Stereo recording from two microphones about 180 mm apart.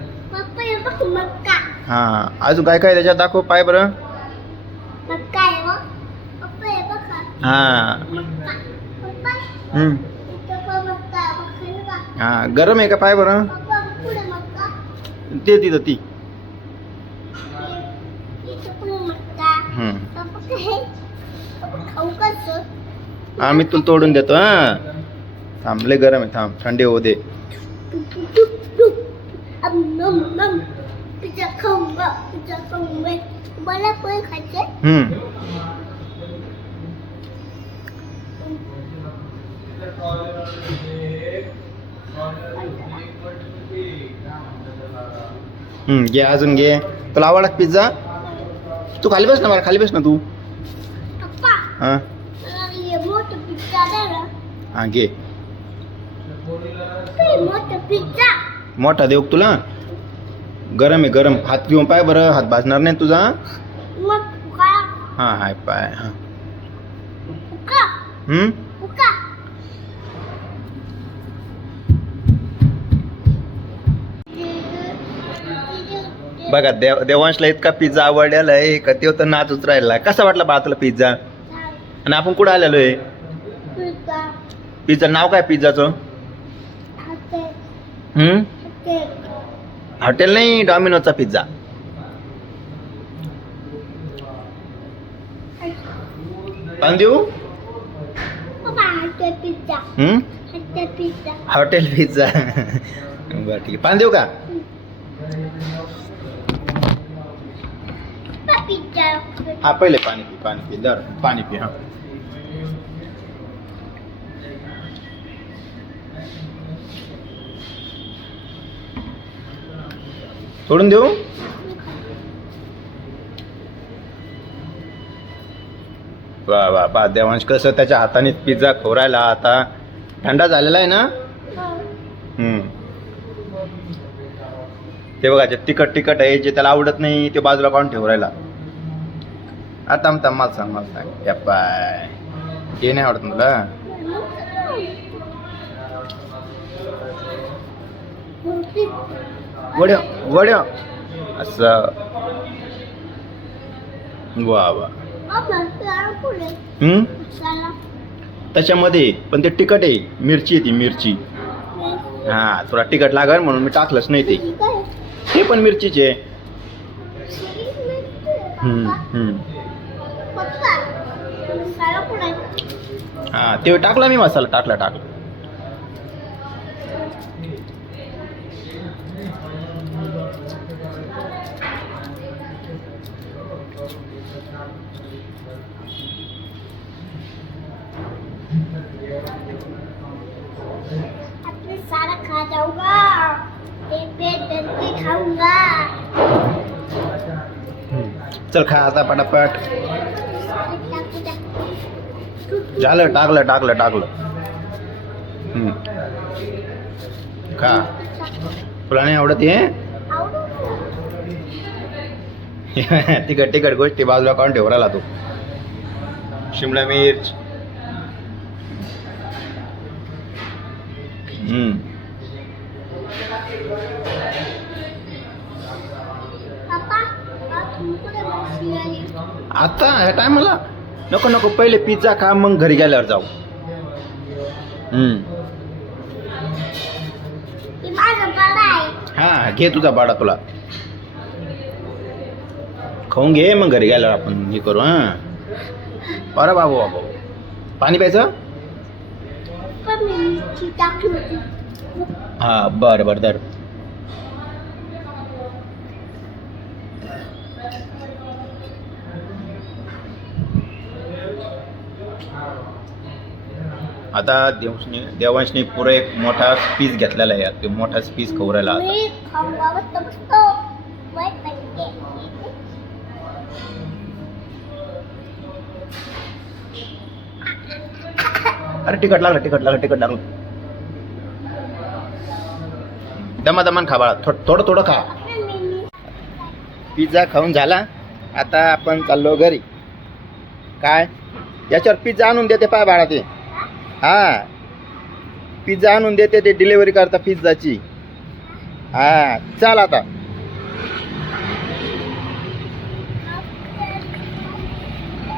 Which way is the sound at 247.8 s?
35° right (ahead or behind).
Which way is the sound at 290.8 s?
5° left (ahead or behind).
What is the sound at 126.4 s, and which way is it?
Speech, 25° right (ahead or behind).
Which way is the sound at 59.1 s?
45° right (ahead or behind).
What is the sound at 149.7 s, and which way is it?
Speech, 15° right (ahead or behind).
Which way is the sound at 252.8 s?
30° right (ahead or behind).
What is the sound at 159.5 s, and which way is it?
Speech, 20° right (ahead or behind).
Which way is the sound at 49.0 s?
25° right (ahead or behind).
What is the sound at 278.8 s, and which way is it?
Speech, 15° right (ahead or behind).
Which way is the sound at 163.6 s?
30° right (ahead or behind).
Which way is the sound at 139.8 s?
20° left (ahead or behind).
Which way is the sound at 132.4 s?
40° right (ahead or behind).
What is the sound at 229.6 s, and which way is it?
A woman's voice, 45° right (ahead or behind).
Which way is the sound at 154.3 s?
40° right (ahead or behind).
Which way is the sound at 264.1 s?
15° right (ahead or behind).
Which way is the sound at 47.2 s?
15° right (ahead or behind).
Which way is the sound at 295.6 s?
5° left (ahead or behind).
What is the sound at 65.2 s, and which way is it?
Speech, 20° right (ahead or behind).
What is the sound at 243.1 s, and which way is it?
Speech, 45° right (ahead or behind).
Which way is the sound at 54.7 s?
25° right (ahead or behind).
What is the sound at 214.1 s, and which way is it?
A man's voice, 40° right (ahead or behind).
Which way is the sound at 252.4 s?
40° right (ahead or behind).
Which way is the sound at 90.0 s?
5° right (ahead or behind).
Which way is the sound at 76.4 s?
5° right (ahead or behind).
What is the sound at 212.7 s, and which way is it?
A man's voice, 40° right (ahead or behind).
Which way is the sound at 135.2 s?
5° right (ahead or behind).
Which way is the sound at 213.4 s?
20° right (ahead or behind).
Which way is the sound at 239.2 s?
40° right (ahead or behind).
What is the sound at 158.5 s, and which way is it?
A man's voice, 45° right (ahead or behind).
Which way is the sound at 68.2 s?
10° right (ahead or behind).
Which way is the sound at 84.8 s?
10° right (ahead or behind).